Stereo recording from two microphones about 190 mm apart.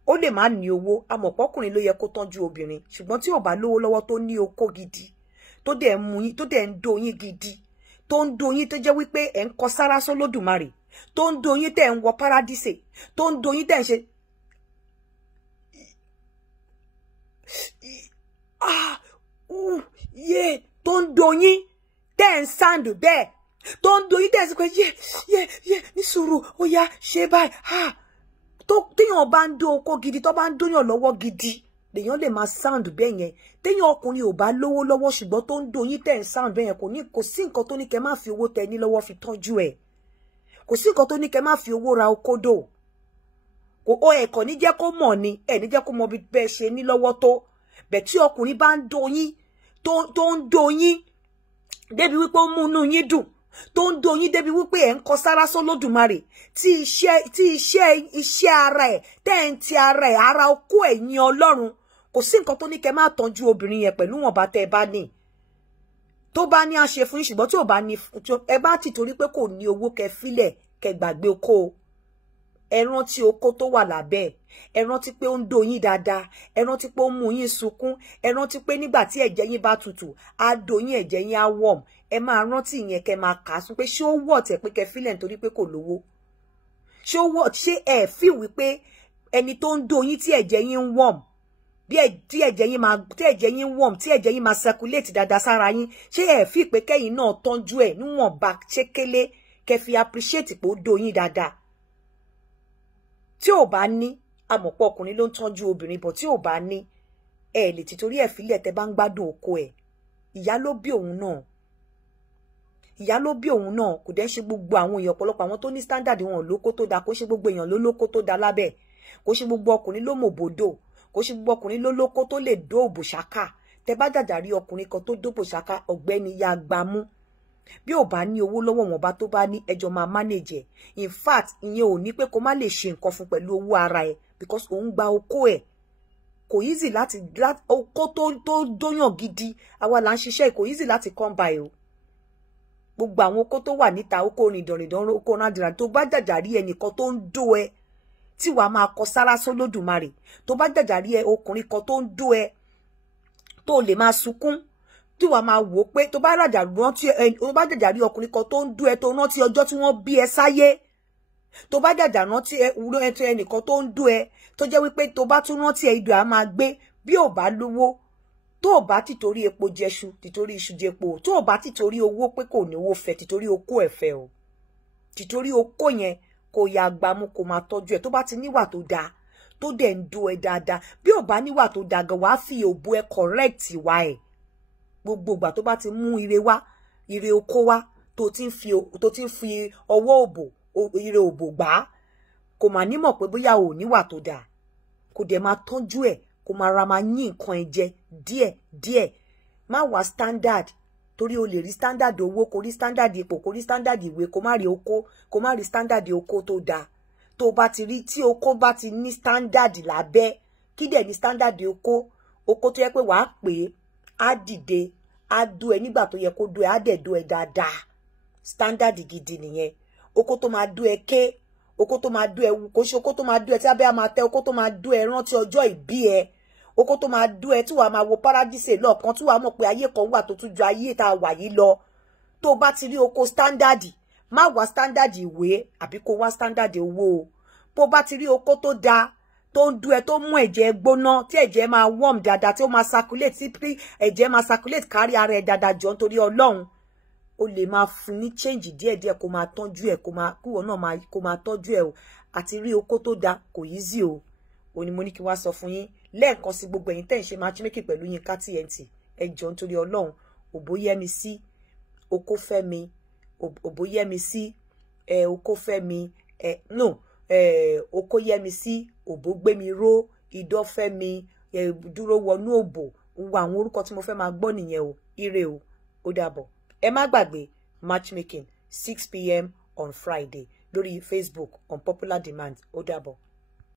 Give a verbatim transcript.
ó lè má ní owó àmọ́ ọkùnrin ló yẹ kó tọ́jú obìnrin ṣùgbọ́n tí ó bá lówó lọ́wọ́ tó ní okó gidi tó dẹ̀ mú yín tó dẹ̀ ń do yín gidi tó ń do yín tó jẹ́ wípé ẹ̀ ń kọ sára sólódùmarè tó ń do yín tẹ̀ ń wọ paradise tó ń do yín tẹ̀ ń ṣe ah uh ye tó ń do yín tẹ̀ ń sàndù bẹ́ẹ̀ tó ń do yín tẹ̀ ń sọ pé ye ye ye ní sùúrù ó yá ṣe báyìí ah tó téèyàn bá ń do okó gidi tó bá ń dóyàn lọ́wọ́ gidi lèèyàn lè máa sound bẹ́ẹ̀ yẹn téèyàn ọkùnrin ò bá lówó lọ́wọ́ ṣùgbọ́n tó ń do yín tẹ̀ ń sound bẹ́ẹ̀ yẹn kò ní kò sí nǹkan tó ní kẹ́ má fi owó tẹ ní lọ́wọ́ fi tọ́jú ẹ̀ kò sí nǹkan tó ní kẹ́ má fi owó ra okódò kò ó ẹ̀kọ́ ní jẹ́ kó mọ̀ ni ẹ̀ ní jẹ́ kó mọ bí bẹ́ẹ̀ ṣe ní lọ́wọ́ tó bẹ̀ tí ọkùnrin bá ń do yín tó tó ń do yín débi wípé ó mú inú yín dùn tó ń do yín débi wípé ẹ̀ ń kọ sára sólódùmarè tí iṣẹ́ tí iṣẹ́ iṣẹ́ ara ẹ̀ tẹ́ ń ti ara ẹ̀ ara okó ẹ̀yìn Ọlọ́run kò sí nǹkan tó ní kẹ́ má tọ́jú obìnrin yẹn pẹ̀lú wọn bá tẹ́ ẹ bá ní tó bá ní àṣẹ fún yín ṣùgbọ́n tí ò bá ní ẹ bá ti torí pé kò ní owó kẹ́ filẹ̀ kẹ́ gbàgbé okó ẹ rántí okó tó wà lábẹ́ ẹ rántí pé ó ń do yín dáadáa ẹ rántí pé ó ń mú yín sunkún ẹ rántí pé nígbà tí ẹ̀jẹ̀ yín bá tutù á do yín ẹ̀jẹ̀ yín á warm ẹ máa rántí ìyẹn kẹ́ máa kà á sún pé ṣé ó wọ̀ tẹ̀ pé kẹ́ filẹ̀ nítorí pé kò lówó ṣé ó wọ̀ ṣé ẹ fi wípé ẹni tó ń do yín tí ẹ̀jẹ̀ yín ń warm bí ẹ tí ẹ̀jẹ̀ yín máa tí ẹ̀jẹ̀ yín warm tí ẹ̀jẹ̀ yín máa circulate dáadáa sára yín ṣé ẹ fi pé kẹ́yìn náà tọ́jú ẹ̀ níwọ̀n bá ṣékélé kẹ́ fi appreciate pé ó do yín dáadáa tí ò bá ní àmọ̀pọ̀ ọkùnrin ló ń tọ́jú obìnrin bọ̀ tí ò bá ní ẹ lè ti torí ẹ̀ filẹ̀ tẹ́ bá ń gbádùn oko ẹ̀ ìyá ló bí òun náà ìyá ló bí òun náà kò dẹ́ ṣe gbogbo àwọn èèyàn ọ̀pọ̀lọpọ̀ àwọn tó ní standard wọn lóko tó da kó ṣe gbogbo èèyàn ló lóko tó da lábẹ́ kó ṣe gbogbo ọkùnrin ló mòbòdò kó ṣe gbogbo ọkùnrin ló lóko tó lè dó òbòṣáká tẹ́ bá jàjàrí ọkùnrin kan tó dóbò ṣáká ọ̀gbẹ́ni ya gbámú bí ò bá ní owó lọ́wọ́ wọn bá tó bá ní ẹjọ́ máa manage in fact ìyẹn ò ní pé kó má lè ṣe nǹkan fún pẹ̀lú owó ara ẹ̀ because òun gba okó ẹ̀ kò easy láti okó tó tó dóyàn gidi àwa là ń ṣiṣẹ́ kò easy láti come by o gbogbo àwọn okó tó wà níta okó rìndọ̀rìndọ̀n okó rádìrà tó bá jàjàrí ẹnìkan tó ń dó ẹ tí wàá máa kọ sára sólódùmarè tó bá jàjàrí ẹ ọkùnrin kan tó ń dó ẹ tó lè máa sunkún tí wàá máa wò pé tó bá rajà rántí ẹ tó bá jàjàrí ọkùnrin kan tó ń dó ẹ tó rántí ọjọ́ tí wọ́n bí ẹ sáyé tó bá jàjà rántí ẹ wúlò ẹ tó ẹnìkan tó ń dó ẹ tó jẹ́ wípé tó bá tún rántí ẹ ìdò á máa gbé bí ò bá lówó tó ò bá ti torí epo jẹṣu títorí iṣu jẹpo tó ò bá ti torí owó pé kò ní owó fẹ́ títorí okó ẹ fẹ́ o títorí okó yẹn kò ya gbámú kò máa tọ́jú ẹ tó bá ti níwà tó dáa tó dẹ̀ ń dó ẹ dáadáa bí ò bá níwà tó dáa gan wàá fi òbó ẹ correct wá ẹ gbogbo ìgbà tó bá ti mú ire wá ire okó wá tó ti ń fi tó ti ń fi ọwọ́ òbò ire òbò gbà kò mà ní mọ̀ pé bóyá ò níwà tó dáa kò dẹ̀ máa tọ́jú ẹ kò máa ra máa yín nǹkan ẹ jẹ díẹ̀ díẹ̀ má wá standard torí o lè rí standard owó kò rí standard ipò kò rí standard ìwé kò má rí okó kò má rí standard okó tó dáa tó bá ti rí tí okó bá ti ní standard lábẹ́ kí dẹ̀ ní standard okó okó tó yẹ pé wàá pè é á dìde á dó ẹ nígbà tó yẹ kó dó ẹ á dẹ̀ dó ẹ dáadáa standard gidi nìyẹn okó tó máa dó ẹ ké okó tó máa dó ẹ kò ṣe okó tó máa dó ẹ tí abẹ́ á máa tẹ okó tó máa dó ẹ rántí ọjọ́ ìbí ẹ okó tó máa dó ẹ tí wàá máa wo paradise lọ́ọ̀kan tí wàá mọ̀ pé ayé kan wà tó tún ju ayé tá a wà yìí lọ tó bá ti rí okó standard má wá standard ìwé àbí kó wá standard owó o bó bá ti rí okó tó dáa tó ń dó ẹ tó mú ẹ̀jẹ̀ gbóná tí ẹ̀jẹ̀ máa warm dáadáa tí ó máa circulate tí pí ẹ̀jẹ̀ máa circulate kárí ara ẹ̀ dáadáa jọ nítorí Ọlọ́run ó lè máa fún ní change díẹ̀díẹ̀ kó máa tọ́jú ẹ̀ kó máa kúwọ náà máa kó máa tọ́jú ẹ̀ o àti rí okó tó dáa kò easy o òní mo ní kí wá sọ fún yín lẹ́ẹ̀kan sí gbogbo ẹ̀yin tẹ́ ń ṣe matchmaking pẹ̀lú Yinka T N T ẹ jọ̀ọ́ nítorí Ọlọ́run Òbóyẹ́misí Okófẹ́mi Òbóyẹ́misí ẹ Okófẹ́mi ẹ no ẹ Okóyẹ́misí Òbógbémiró Ìdọ́fẹ́mi ẹ dúró wọnú òbò gbogbo àwọn orúkọ tí mo fẹ́ máa gbọ́ nìyẹn o ire o ó dàbọ̀ ẹ má gbàgbé matchmaking six p m on Friday lórí Facebook on popular demand ó dàbọ̀.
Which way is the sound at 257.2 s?
15° right (ahead or behind).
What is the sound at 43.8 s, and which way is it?
Speech, 5° left (ahead or behind).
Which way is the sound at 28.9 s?
15° left (ahead or behind).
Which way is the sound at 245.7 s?
15° left (ahead or behind).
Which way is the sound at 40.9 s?
15° left (ahead or behind).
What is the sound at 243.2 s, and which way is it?
Speech, 75° right (ahead or behind).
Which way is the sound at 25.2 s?
60° right (ahead or behind).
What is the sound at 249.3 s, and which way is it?
Speech, 15° left (ahead or behind).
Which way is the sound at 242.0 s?
10° left (ahead or behind).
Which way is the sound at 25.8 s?
70° right (ahead or behind).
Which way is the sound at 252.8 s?
15° left (ahead or behind).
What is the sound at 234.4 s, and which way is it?
Speech, 15° left (ahead or behind).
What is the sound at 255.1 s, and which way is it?
Speech, 80° right.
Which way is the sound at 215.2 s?
15° left (ahead or behind).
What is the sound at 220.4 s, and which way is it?
Speech, 15° left (ahead or behind).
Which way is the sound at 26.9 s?
65° right (ahead or behind).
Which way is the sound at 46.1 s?
60° right (ahead or behind).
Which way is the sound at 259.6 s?
15° left (ahead or behind).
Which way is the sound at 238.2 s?
15° left (ahead or behind).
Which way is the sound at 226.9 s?
10° left (ahead or behind).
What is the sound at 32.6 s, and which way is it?
Speech, 15° left (ahead or behind).